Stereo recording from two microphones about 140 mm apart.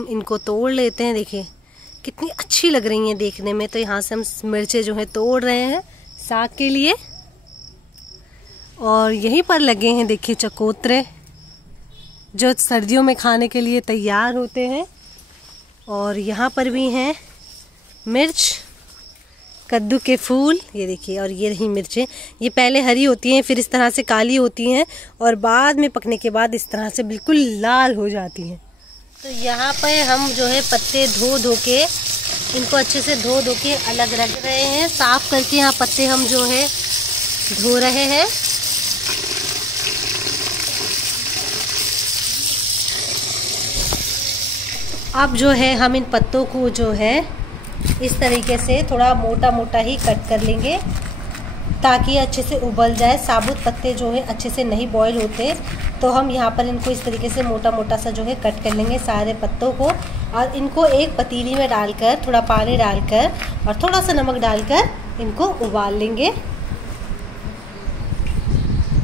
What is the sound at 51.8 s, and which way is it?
A woman's voice, 5° right (ahead or behind).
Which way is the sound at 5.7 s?
20° left (ahead or behind).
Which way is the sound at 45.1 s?
Centre (ahead or behind).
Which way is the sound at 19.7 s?
10° right (ahead or behind).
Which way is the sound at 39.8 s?
20° right (ahead or behind).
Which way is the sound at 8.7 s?
20° left (ahead or behind).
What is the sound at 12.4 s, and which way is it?
Speech, 15° left (ahead or behind).